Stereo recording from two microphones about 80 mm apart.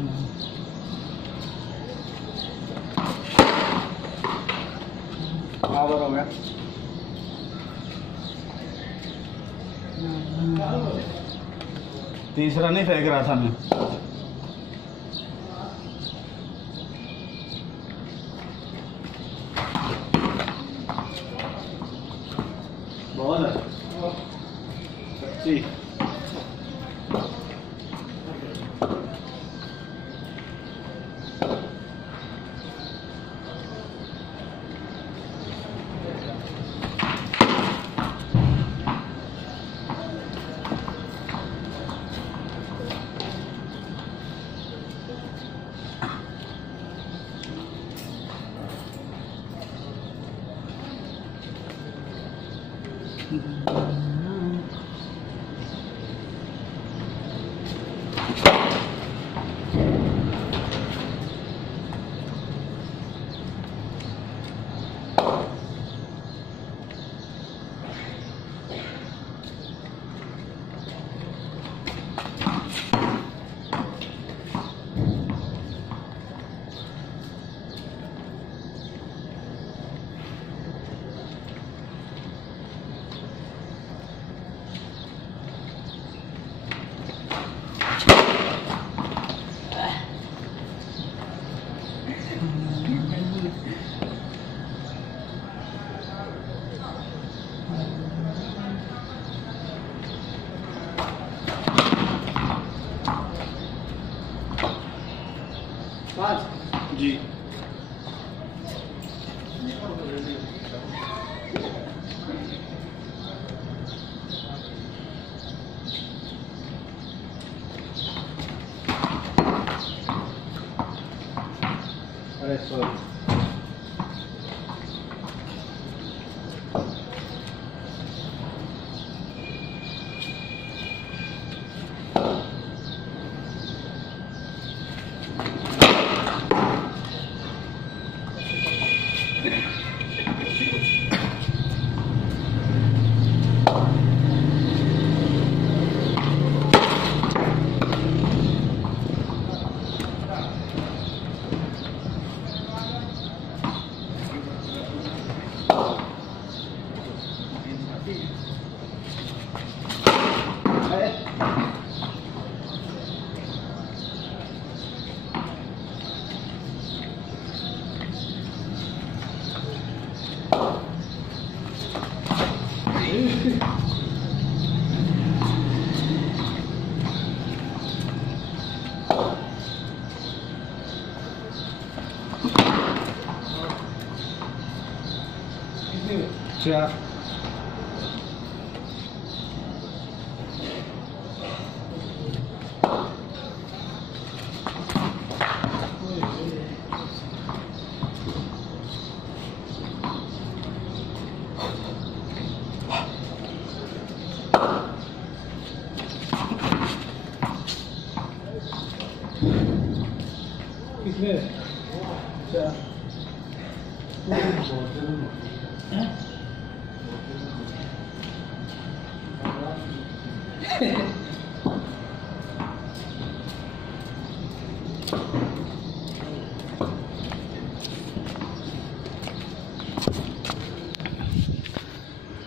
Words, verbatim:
हाँ बराबर है। तीसरा नहीं फेंक रहा था मैं। बहुत है अच्छी। जी अरे सॉरी चार कितने चार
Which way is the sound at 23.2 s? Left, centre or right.
Centre.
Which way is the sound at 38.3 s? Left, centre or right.
Centre.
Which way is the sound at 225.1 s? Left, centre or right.
Centre.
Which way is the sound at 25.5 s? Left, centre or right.
Centre.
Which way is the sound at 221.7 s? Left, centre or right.
Left.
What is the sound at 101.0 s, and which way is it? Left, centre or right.
Clip-clop, left.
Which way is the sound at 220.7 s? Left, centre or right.
Centre.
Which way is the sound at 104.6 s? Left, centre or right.
Centre.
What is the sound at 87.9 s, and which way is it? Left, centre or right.
Fireworks, centre.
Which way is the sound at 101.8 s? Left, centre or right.
Centre.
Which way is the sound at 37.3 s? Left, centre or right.
Left.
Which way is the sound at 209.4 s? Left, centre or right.
Centre.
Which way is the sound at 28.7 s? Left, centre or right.
Centre.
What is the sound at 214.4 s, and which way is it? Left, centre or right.
A man's voice, centre.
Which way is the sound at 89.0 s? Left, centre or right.
Left.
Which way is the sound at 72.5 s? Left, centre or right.
Left.